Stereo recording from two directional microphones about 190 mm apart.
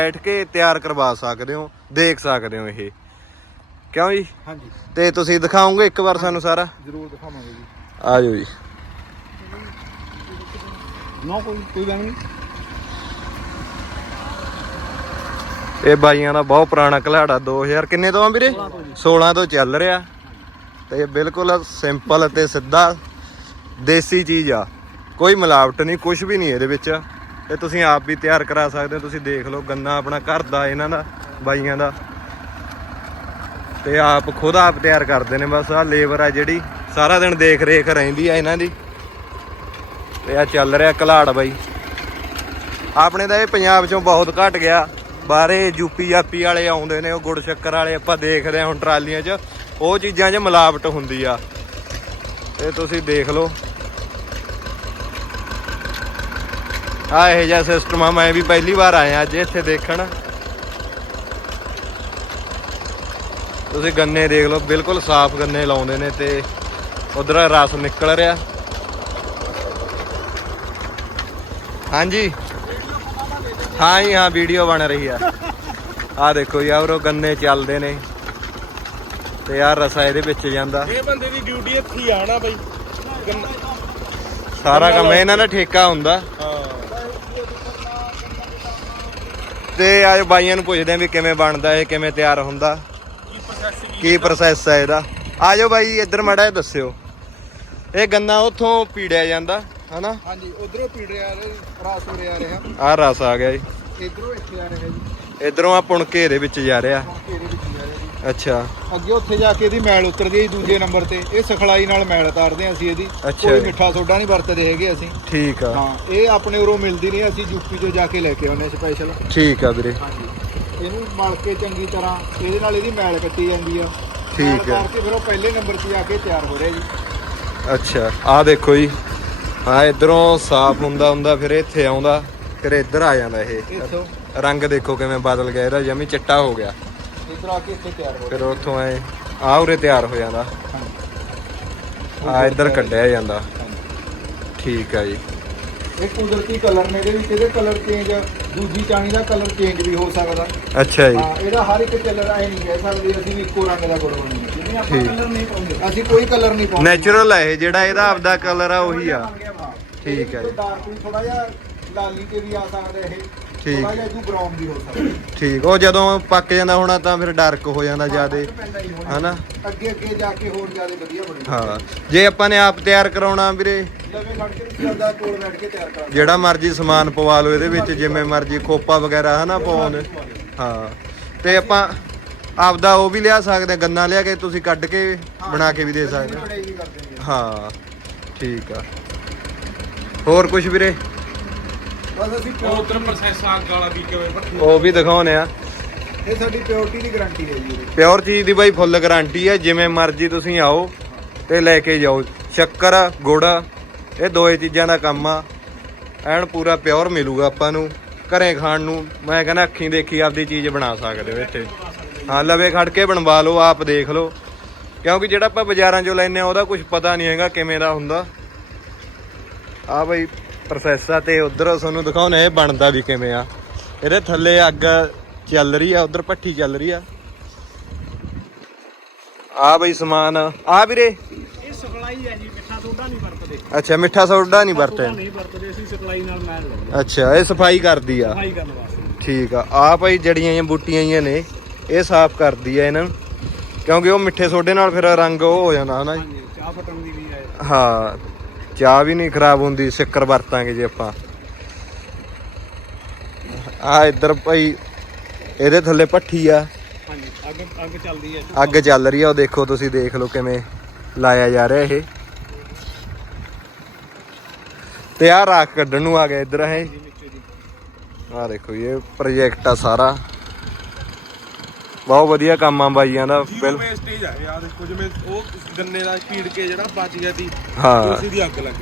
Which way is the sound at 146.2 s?
55° right (ahead or behind).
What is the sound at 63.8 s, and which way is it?
Speech, 5° right (ahead or behind).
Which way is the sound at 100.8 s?
55° right (ahead or behind).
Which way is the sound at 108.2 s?
5° right (ahead or behind).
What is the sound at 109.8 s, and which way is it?
Speech, 55° right (ahead or behind).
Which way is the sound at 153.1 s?
55° right (ahead or behind).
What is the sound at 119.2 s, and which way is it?
Speech, 25° right (ahead or behind).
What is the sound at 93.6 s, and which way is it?
Speech, 35° right (ahead or behind).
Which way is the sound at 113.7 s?
55° right (ahead or behind).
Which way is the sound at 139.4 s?
5° right (ahead or behind).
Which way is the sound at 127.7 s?
5° right (ahead or behind).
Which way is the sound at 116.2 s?
55° right (ahead or behind).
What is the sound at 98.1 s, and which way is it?
Speech, 5° left (ahead or behind).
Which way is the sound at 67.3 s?
10° right (ahead or behind).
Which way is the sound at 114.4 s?
35° right (ahead or behind).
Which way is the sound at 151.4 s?
50° right (ahead or behind).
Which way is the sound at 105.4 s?
5° right (ahead or behind).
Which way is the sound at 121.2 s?
55° right (ahead or behind).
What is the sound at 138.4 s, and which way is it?
Speech, 5° right (ahead or behind).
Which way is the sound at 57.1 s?
5° right (ahead or behind).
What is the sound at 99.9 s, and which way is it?
Speech, 20° right (ahead or behind).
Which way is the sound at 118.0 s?
55° right (ahead or behind).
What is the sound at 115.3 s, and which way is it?
A man's voice, 10° right (ahead or behind).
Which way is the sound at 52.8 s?
10° right (ahead or behind).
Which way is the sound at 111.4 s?
55° right (ahead or behind).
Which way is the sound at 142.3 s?
5° right (ahead or behind).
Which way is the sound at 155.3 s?
55° right (ahead or behind).